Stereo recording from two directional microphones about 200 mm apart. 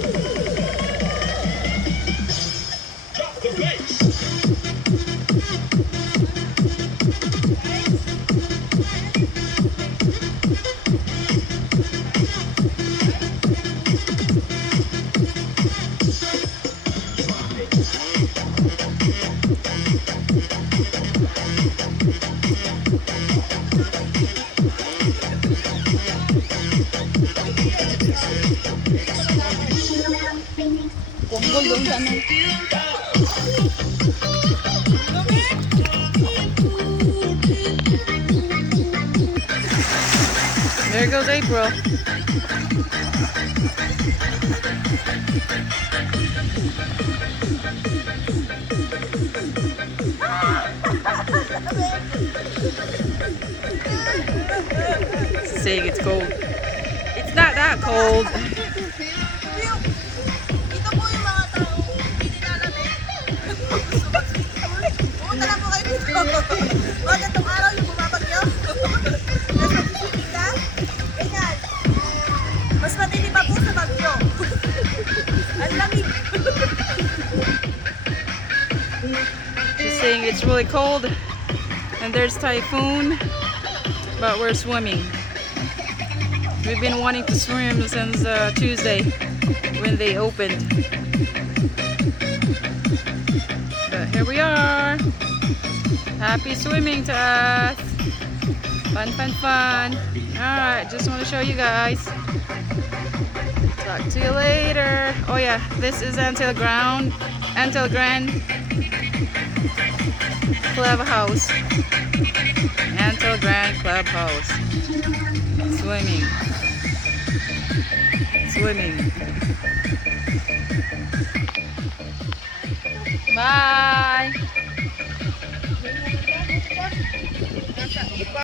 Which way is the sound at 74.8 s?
55° left (ahead or behind).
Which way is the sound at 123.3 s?
Centre (ahead or behind).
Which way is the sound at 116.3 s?
65° left (ahead or behind).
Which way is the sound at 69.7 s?
60° left (ahead or behind).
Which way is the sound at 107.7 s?
Centre (ahead or behind).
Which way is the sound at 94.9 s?
65° left (ahead or behind).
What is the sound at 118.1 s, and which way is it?
Music, 40° left (ahead or behind).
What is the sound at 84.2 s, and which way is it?
Speech, centre (ahead or behind).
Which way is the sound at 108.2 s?
45° left (ahead or behind).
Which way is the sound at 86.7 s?
Centre (ahead or behind).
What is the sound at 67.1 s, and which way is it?
Music, 60° left (ahead or behind).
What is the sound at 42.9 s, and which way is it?
Music, 70° left (ahead or behind).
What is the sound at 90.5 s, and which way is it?
Speech, 50° left (ahead or behind).